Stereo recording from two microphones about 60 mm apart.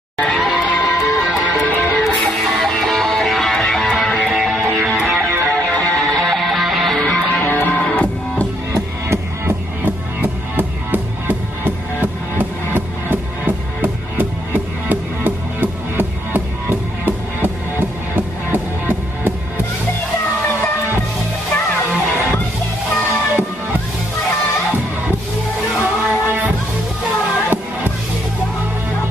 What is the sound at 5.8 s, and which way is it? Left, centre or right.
Music, centre.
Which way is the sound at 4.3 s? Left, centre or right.
Centre.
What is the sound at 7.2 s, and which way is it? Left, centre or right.
Music, left.